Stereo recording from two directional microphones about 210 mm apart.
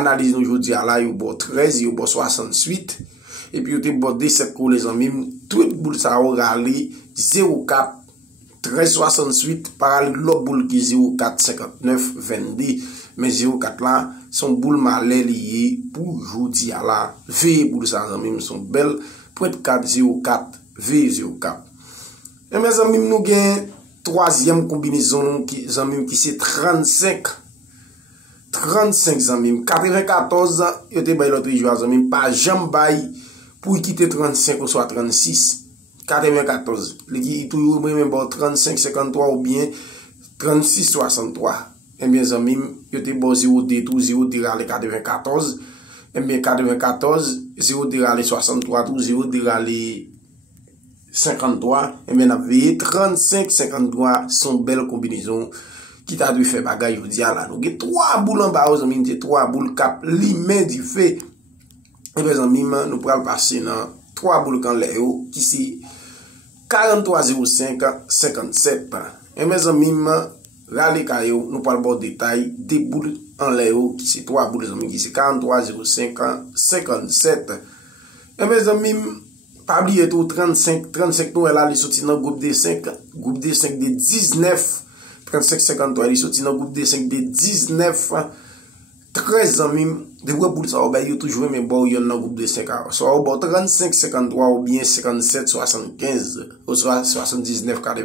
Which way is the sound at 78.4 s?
20° right (ahead or behind).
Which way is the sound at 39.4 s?
20° right (ahead or behind).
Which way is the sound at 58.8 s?
15° right (ahead or behind).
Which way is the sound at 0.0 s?
15° right (ahead or behind).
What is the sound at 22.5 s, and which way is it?
Speech, 15° right (ahead or behind).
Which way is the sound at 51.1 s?
25° right (ahead or behind).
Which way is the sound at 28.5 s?
20° right (ahead or behind).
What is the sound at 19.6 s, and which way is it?
Speech, 15° right (ahead or behind).